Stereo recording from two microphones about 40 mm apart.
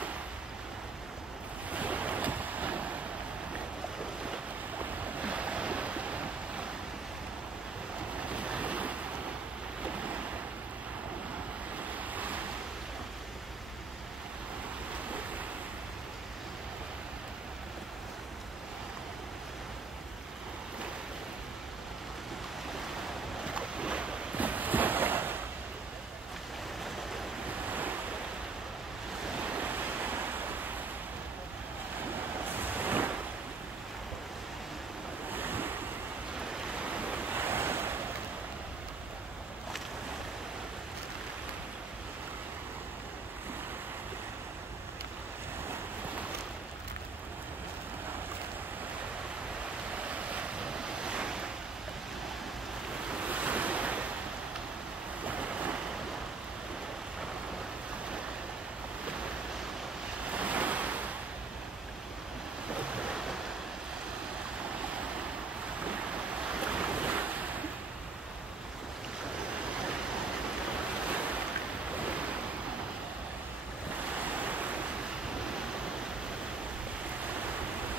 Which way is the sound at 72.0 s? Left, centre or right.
Right.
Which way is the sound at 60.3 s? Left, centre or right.
Right.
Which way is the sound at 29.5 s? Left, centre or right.
Right.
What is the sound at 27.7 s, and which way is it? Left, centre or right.
Waves, right.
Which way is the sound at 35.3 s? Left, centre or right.
Right.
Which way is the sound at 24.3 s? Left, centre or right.
Right.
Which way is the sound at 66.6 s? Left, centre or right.
Right.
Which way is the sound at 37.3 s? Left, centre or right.
Right.